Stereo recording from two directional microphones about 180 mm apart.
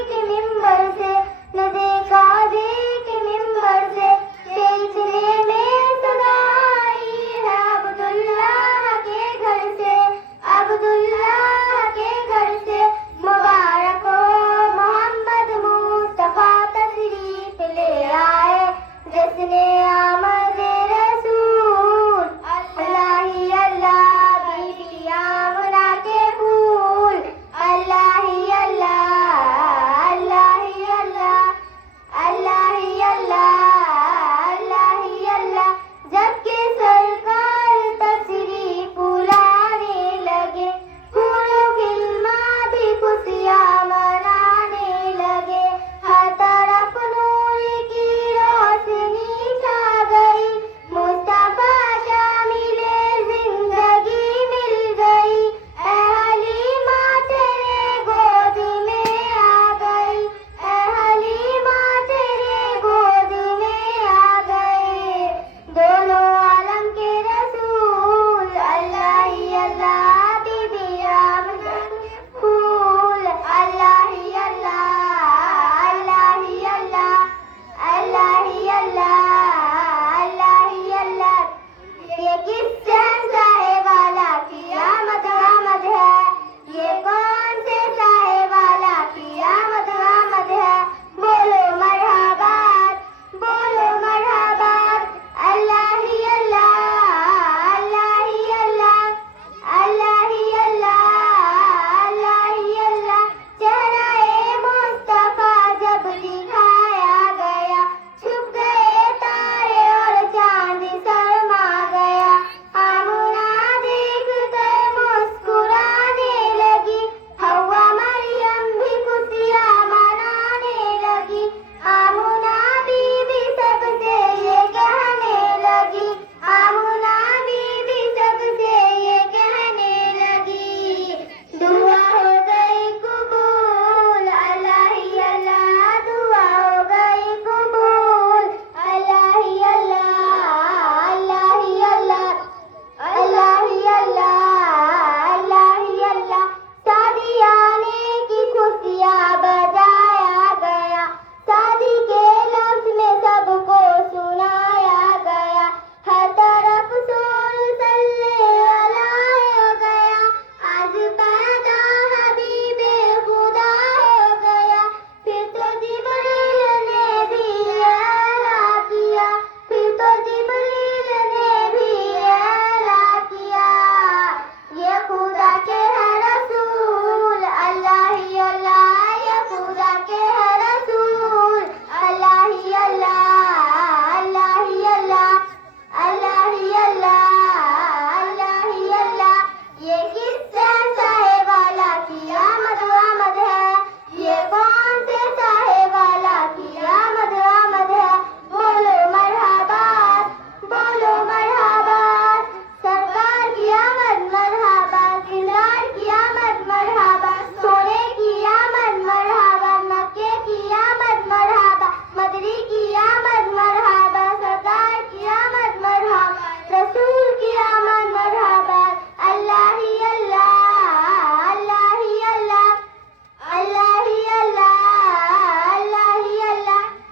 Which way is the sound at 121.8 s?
25° left (ahead or behind).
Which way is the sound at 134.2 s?
90° left.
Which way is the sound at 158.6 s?
70° left (ahead or behind).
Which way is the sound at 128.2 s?
45° left (ahead or behind).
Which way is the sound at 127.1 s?
25° left (ahead or behind).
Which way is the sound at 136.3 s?
70° left (ahead or behind).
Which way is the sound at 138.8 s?
40° left (ahead or behind).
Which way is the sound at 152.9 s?
25° left (ahead or behind).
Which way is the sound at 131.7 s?
70° left (ahead or behind).